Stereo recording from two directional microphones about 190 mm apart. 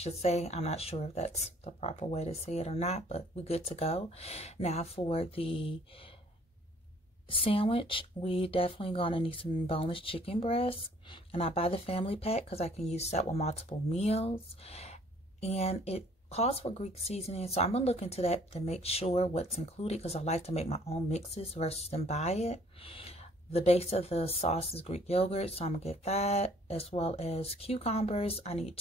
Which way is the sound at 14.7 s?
35° left (ahead or behind).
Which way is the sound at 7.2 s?
30° left (ahead or behind).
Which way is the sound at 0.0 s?
35° left (ahead or behind).